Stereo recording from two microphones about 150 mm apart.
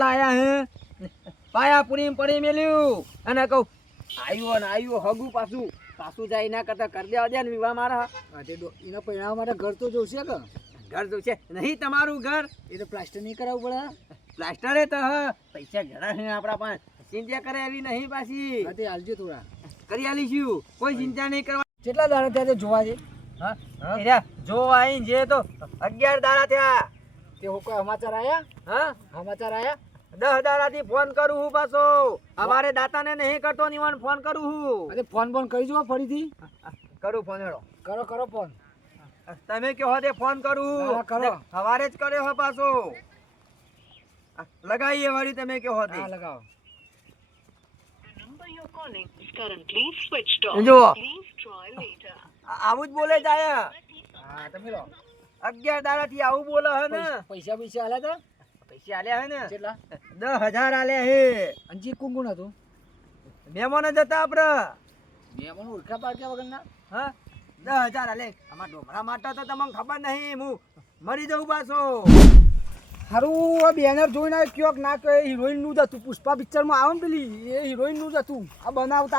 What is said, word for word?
ગોતતા આયા હે પાયા પૂરી પડી મેલ્યું અને કહું આવ્યો ને આવ્યો હગું પાછું પાછું જાય એના કરતા કરી દેવા દે ને વિવાહ મારા એના પરિણામ માટે ઘર તો જોશે કે ઘર જોશે નહીં તમારું ઘર એ તો પ્લાસ્ટર નહીં કરાવવું પડે પ્લાસ્ટરે તો પૈસા ઘણા છે આપણા પાસે ચિંતા કરે એવી નહીં પાછી હાલજો થોડા કરી આલીશું કોઈ ચિંતા નહીં કરવા કેટલા દાડા થયા જોવા છે હા હા જોવા આવીને જે તો અગિયાર દાડા થયા તે કોઈ સમાચાર આયા હા સમાચાર આયા દસ દાડાથી ફોન કરું હું પાછો અમારે દાતાને નહીં કરતો નિવાન ફોન કરું હું અરે ફોન ફોન કરી જો ફરીથી કરું ફોન હેડો કરો કરો ફોન તમે કહો દે ફોન કરું કરો સવારે જ કર્યો હો પાછો લગાઈએ વાળી તમે કહો દે હા લગાવો જો આવું જ બોલે જાય હા તમે લો અગિયાર દાડા થી આવું બોલે હે ને પૈસા પૈસા આલ્યા તા પૈસા આલ્યા હે ને કેટલા દસ હજાર આલ્યા હે અંજી કોણ કોણ હતું મહેમાન જ હતા આપડે મહેમાન ઓળખા પાક્યા વગર ના હા દસ હજાર આલે અમાર ડોમરા માટે તો તમને ખબર નહીં હું મરી જઉં પાછો હારું આ બેનર જોઈને ક્યોક ના કે હિરોઈન નું જ હતું પુષ્પા પિક્ચર માં આવે ને પેલી એ હિરોઈન નું જ હતું આ બનાવતા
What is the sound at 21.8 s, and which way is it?
A man's voice, 20° left (ahead or behind).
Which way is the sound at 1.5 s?
5° left (ahead or behind).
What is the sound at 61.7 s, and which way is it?
Speech, 30° left (ahead or behind).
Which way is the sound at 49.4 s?
45° left (ahead or behind).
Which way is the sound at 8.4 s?
20° left (ahead or behind).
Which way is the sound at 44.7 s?
20° left (ahead or behind).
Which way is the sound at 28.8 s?
20° left (ahead or behind).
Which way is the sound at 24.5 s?
25° left (ahead or behind).